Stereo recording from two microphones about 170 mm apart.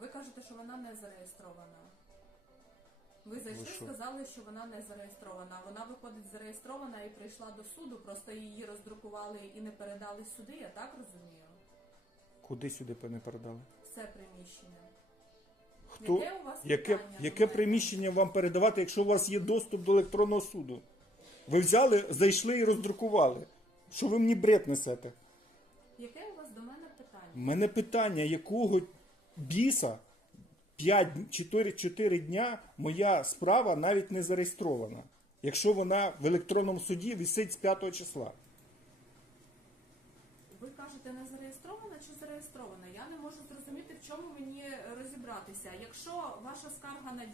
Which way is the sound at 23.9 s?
40° left (ahead or behind).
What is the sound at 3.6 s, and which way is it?
A man's voice, 45° left (ahead or behind).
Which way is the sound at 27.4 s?
40° left (ahead or behind).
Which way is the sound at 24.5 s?
50° left (ahead or behind).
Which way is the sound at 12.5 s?
50° left (ahead or behind).